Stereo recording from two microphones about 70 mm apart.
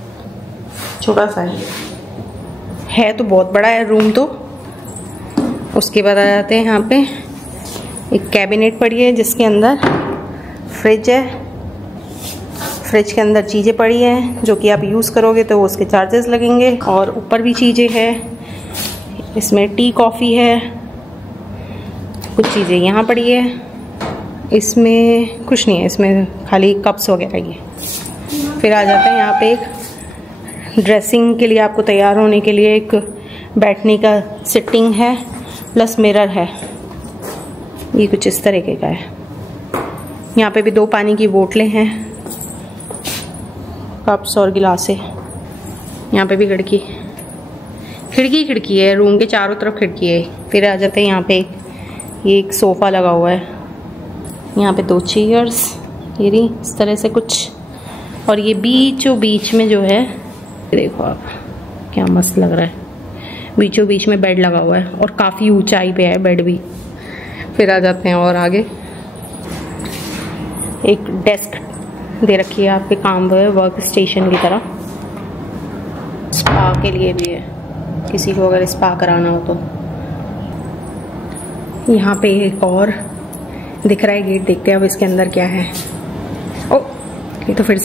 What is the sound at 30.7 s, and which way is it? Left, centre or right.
A woman's voice, centre.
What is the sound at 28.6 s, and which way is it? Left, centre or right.
Speech, centre.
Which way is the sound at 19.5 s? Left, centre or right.
Centre.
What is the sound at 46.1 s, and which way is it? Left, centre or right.
A woman's voice, centre.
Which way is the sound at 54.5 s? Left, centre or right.
Centre.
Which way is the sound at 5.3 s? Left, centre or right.
Centre.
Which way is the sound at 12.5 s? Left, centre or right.
Centre.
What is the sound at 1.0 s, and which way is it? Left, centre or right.
A woman's voice, centre.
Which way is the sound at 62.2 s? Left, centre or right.
Left.